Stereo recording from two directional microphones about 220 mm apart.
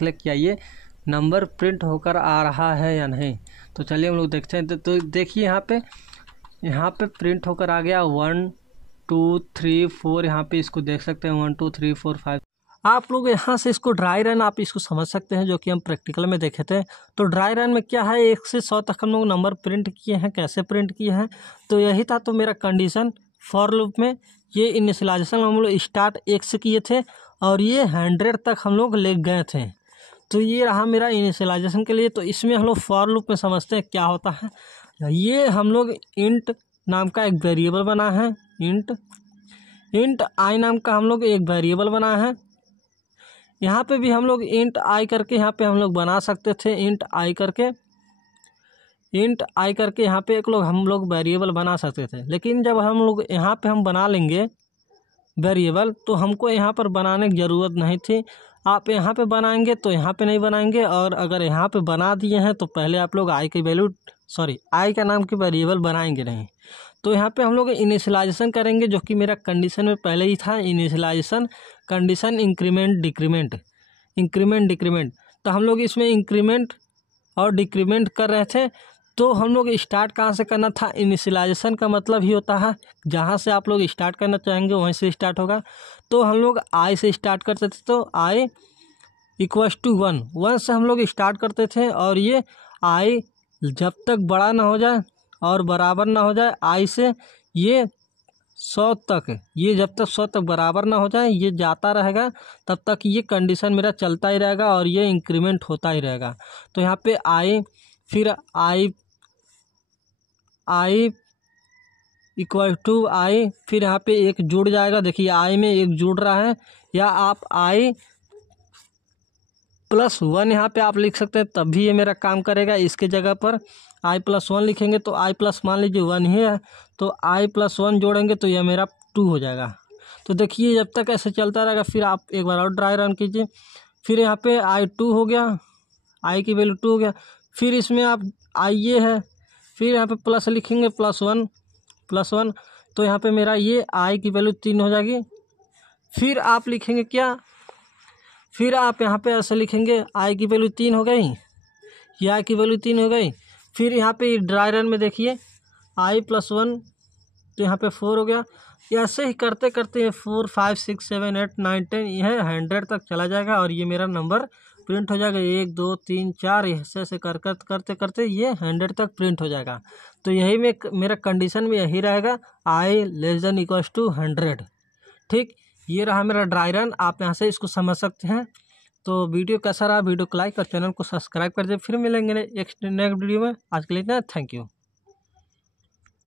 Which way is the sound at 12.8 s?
10° left (ahead or behind).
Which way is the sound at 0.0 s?
45° right (ahead or behind).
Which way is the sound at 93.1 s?
25° left (ahead or behind).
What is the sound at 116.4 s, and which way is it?
Speech, 30° left (ahead or behind).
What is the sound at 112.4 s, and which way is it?
Speech, 25° left (ahead or behind).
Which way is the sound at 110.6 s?
25° left (ahead or behind).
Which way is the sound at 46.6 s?
20° left (ahead or behind).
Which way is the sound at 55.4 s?
25° left (ahead or behind).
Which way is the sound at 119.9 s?
35° left (ahead or behind).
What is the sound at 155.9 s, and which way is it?
Speech, 20° left (ahead or behind).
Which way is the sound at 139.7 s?
20° left (ahead or behind).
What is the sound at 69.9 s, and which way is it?
Speech, 25° left (ahead or behind).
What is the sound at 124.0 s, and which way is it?
Speech, 20° left (ahead or behind).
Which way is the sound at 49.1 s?
20° left (ahead or behind).